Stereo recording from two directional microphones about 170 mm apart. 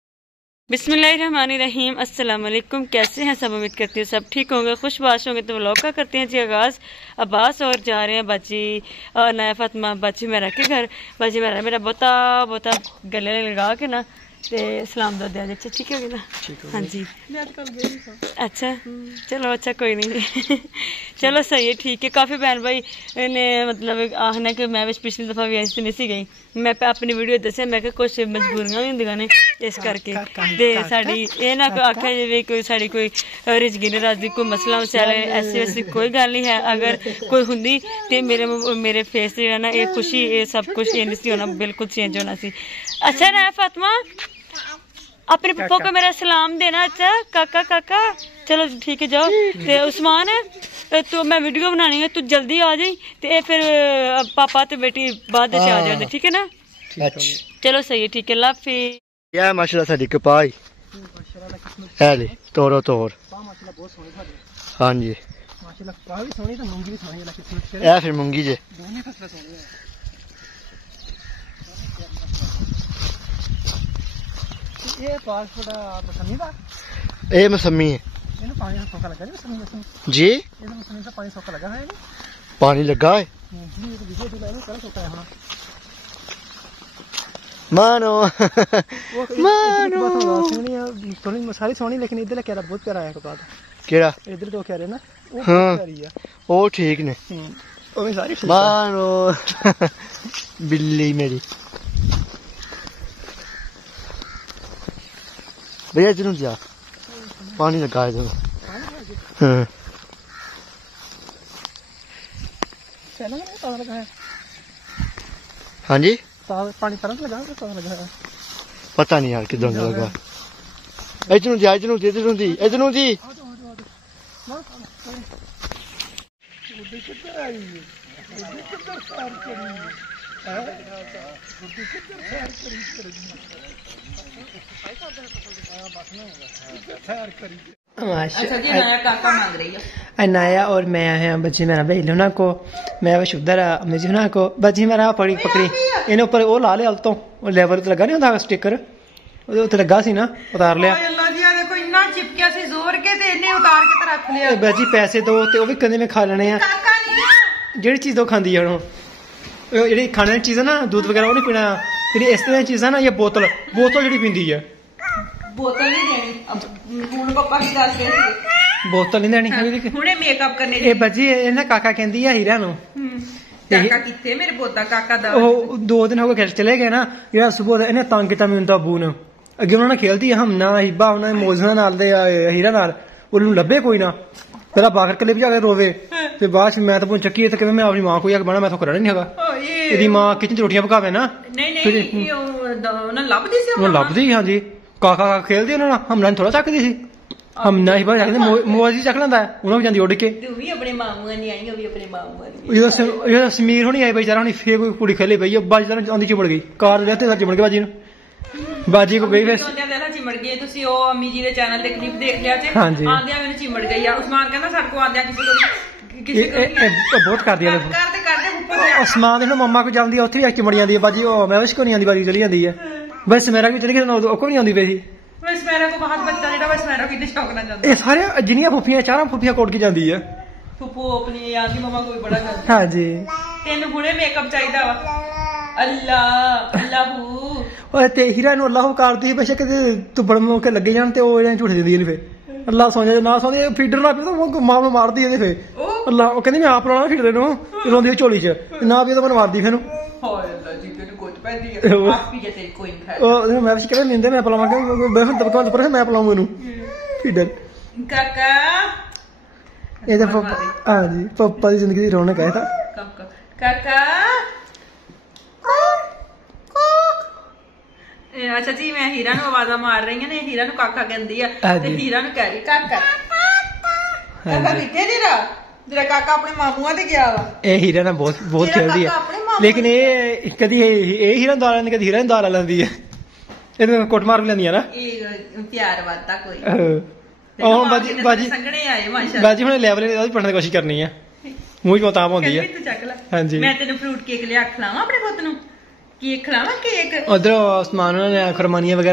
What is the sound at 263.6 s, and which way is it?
A woman's voice, 5° left (ahead or behind).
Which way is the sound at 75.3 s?
35° right (ahead or behind).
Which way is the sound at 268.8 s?
10° right (ahead or behind).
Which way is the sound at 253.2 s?
15° right (ahead or behind).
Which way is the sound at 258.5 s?
10° left (ahead or behind).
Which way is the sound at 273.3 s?
10° right (ahead or behind).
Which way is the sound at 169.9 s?
10° left (ahead or behind).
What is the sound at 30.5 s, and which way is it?
Speech, 10° left (ahead or behind).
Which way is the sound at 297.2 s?
5° right (ahead or behind).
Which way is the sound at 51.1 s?
10° left (ahead or behind).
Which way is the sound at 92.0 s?
10° right (ahead or behind).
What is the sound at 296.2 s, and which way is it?
A man's voice, centre (ahead or behind).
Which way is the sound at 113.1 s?
25° right (ahead or behind).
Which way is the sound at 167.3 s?
20° left (ahead or behind).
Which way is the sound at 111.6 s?
10° right (ahead or behind).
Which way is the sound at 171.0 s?
10° right (ahead or behind).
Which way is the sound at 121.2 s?
5° right (ahead or behind).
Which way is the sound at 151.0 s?
20° left (ahead or behind).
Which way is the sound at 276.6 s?
15° right (ahead or behind).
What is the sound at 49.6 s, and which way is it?
Speech, 5° left (ahead or behind).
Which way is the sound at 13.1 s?
10° left (ahead or behind).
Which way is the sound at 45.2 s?
10° left (ahead or behind).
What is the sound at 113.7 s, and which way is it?
Speech, 15° right (ahead or behind).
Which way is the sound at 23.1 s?
10° left (ahead or behind).